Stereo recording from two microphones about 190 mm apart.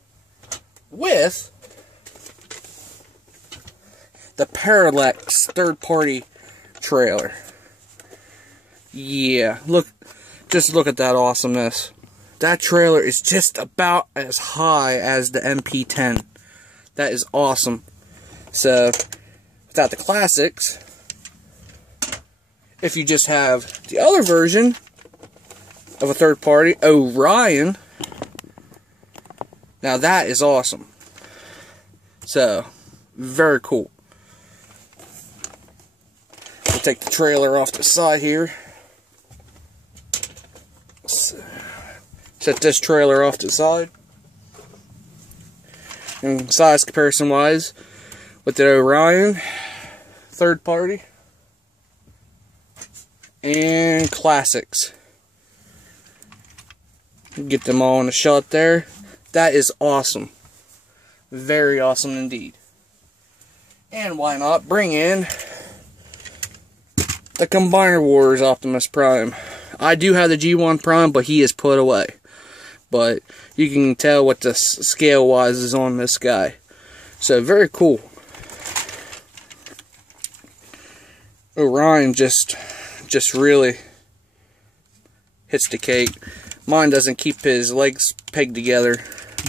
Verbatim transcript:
with the Parallax third-party trailer. Yeah, look, just look at that awesomeness. That trailer is just about as high as the M P ten. That is awesome. So, without the classics, if you just have the other version of a third party, Orion, now that is awesome. So, very cool. We'll take the trailer off the side here. Set this trailer off to the side. And size comparison wise, with the Orion third party and classics. Get them all in a shot there. That is awesome. Very awesome indeed. And why not bring in the Combiner Wars Optimus Prime. I do have the G one Prime, but he is put away. But you can tell what the scale wise is on this guy. So very cool. Orion just just really hits the cake. Mine doesn't keep his legs pegged together,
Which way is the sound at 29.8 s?
5° right (ahead or behind).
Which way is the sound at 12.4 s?
20° right (ahead or behind).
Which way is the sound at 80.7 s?
Centre (ahead or behind).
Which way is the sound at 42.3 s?
5° right (ahead or behind).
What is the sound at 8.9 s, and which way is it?
Speech, 5° right (ahead or behind).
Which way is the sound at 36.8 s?
15° right (ahead or behind).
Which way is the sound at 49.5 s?
Centre (ahead or behind).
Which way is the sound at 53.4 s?
30° left (ahead or behind).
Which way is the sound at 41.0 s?
15° left (ahead or behind).